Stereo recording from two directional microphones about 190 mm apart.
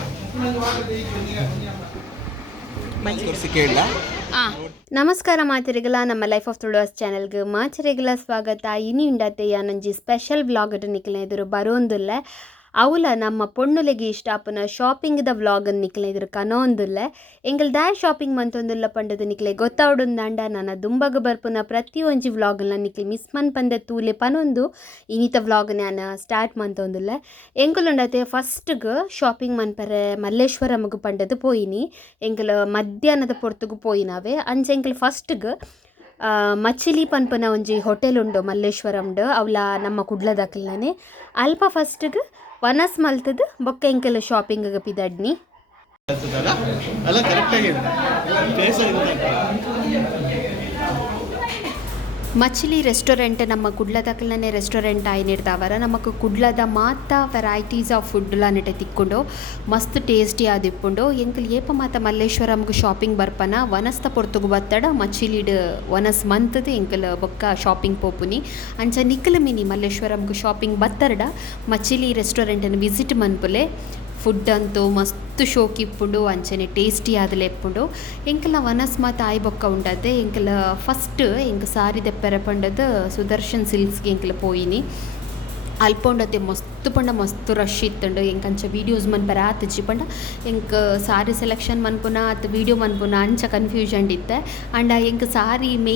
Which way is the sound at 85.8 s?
55° left (ahead or behind).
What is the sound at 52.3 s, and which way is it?
A woman's voice, 50° left (ahead or behind).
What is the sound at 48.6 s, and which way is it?
Speech, 40° right (ahead or behind).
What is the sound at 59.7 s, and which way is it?
A woman's voice, 50° left (ahead or behind).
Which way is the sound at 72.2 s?
55° left (ahead or behind).